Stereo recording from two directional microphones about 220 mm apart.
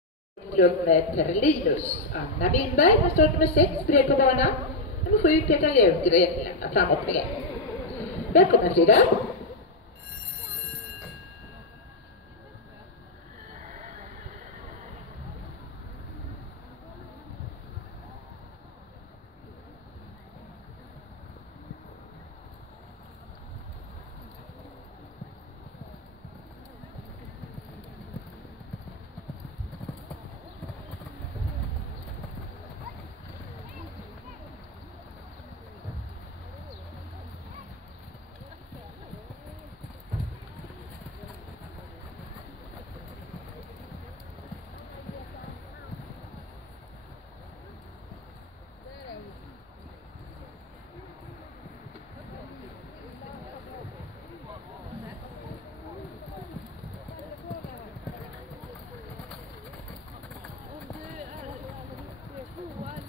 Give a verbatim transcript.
Nummer Linus Anna Winberg med start nummer sex, bred på banan. Nummer sju, Peter Lövgren lämnar framåtningen. Välkommen Frida!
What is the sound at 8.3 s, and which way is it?
A woman's voice, 30° left (ahead or behind).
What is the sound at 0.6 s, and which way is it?
A woman's voice, 30° left (ahead or behind).